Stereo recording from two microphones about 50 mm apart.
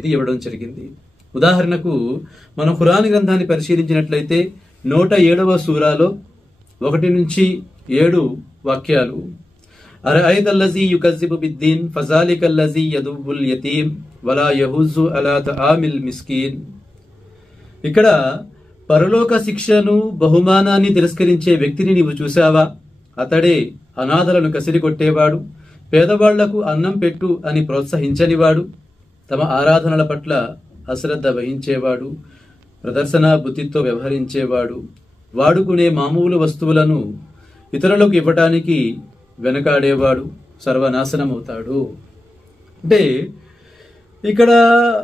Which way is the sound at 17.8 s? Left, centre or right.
Centre.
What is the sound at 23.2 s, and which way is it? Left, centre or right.
A man's voice, centre.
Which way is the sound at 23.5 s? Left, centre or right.
Centre.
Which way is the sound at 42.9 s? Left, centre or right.
Centre.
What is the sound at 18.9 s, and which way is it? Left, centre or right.
A man's voice, left.